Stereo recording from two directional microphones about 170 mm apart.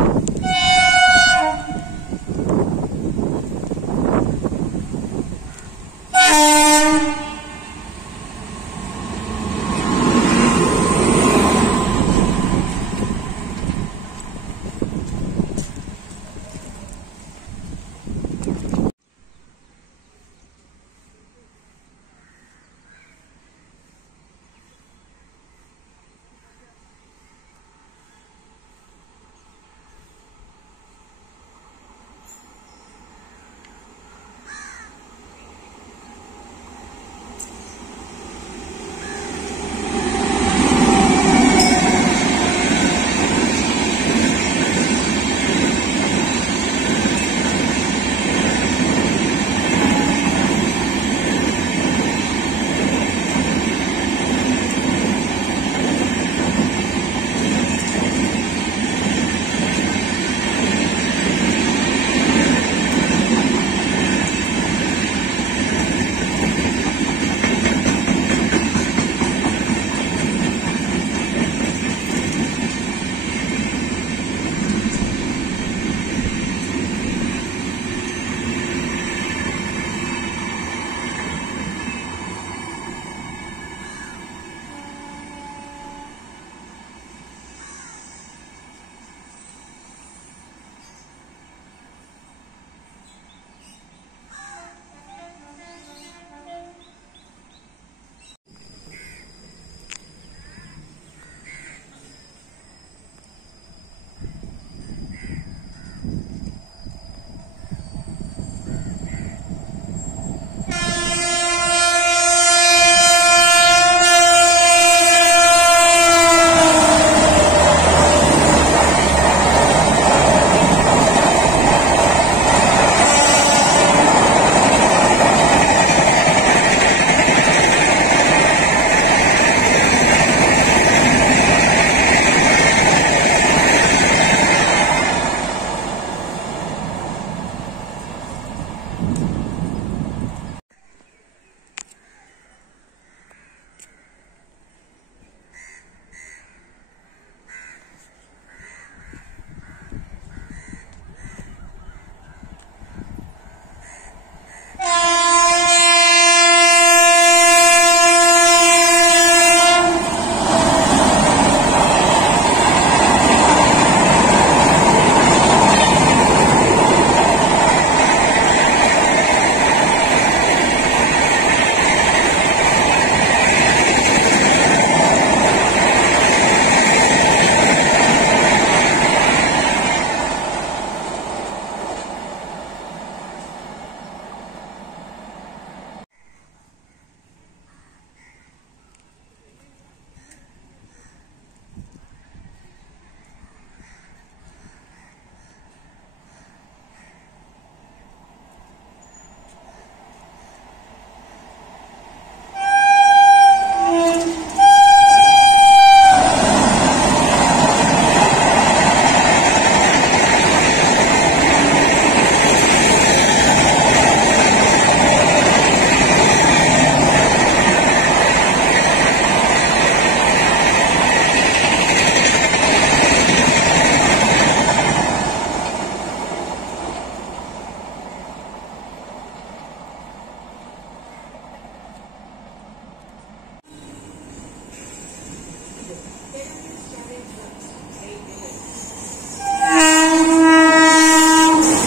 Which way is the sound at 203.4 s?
50° left (ahead or behind).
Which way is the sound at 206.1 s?
Centre (ahead or behind).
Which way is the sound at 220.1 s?
80° left.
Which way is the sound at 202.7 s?
20° left (ahead or behind).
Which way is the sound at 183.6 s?
Centre (ahead or behind).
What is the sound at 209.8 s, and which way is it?
Vehicle, 90° left.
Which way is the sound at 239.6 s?
10° right (ahead or behind).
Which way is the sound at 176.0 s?
75° left (ahead or behind).